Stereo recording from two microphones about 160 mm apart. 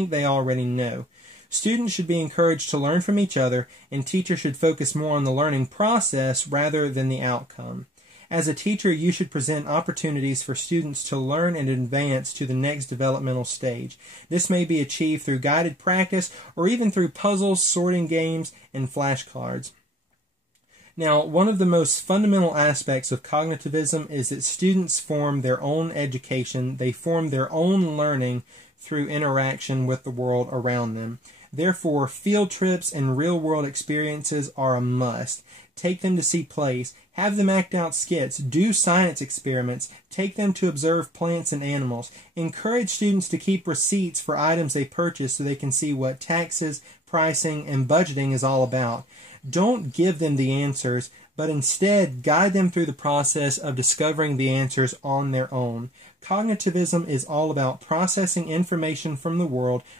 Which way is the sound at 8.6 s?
50° right (ahead or behind).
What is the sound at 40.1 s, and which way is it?
Speech, 40° right (ahead or behind).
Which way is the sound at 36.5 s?
40° right (ahead or behind).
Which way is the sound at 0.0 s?
45° right (ahead or behind).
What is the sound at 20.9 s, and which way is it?
Speech, 50° right (ahead or behind).